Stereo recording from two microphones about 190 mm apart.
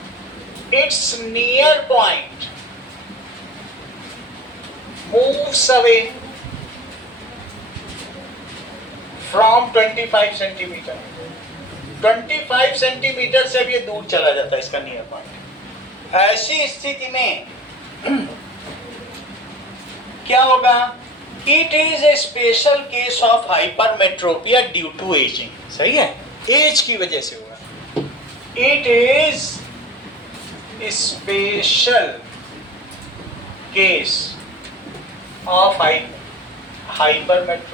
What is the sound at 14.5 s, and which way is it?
A man's voice, 30° left (ahead or behind).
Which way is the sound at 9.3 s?
10° left (ahead or behind).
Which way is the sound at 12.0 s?
10° left (ahead or behind).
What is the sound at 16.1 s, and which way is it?
A man's voice, 30° left (ahead or behind).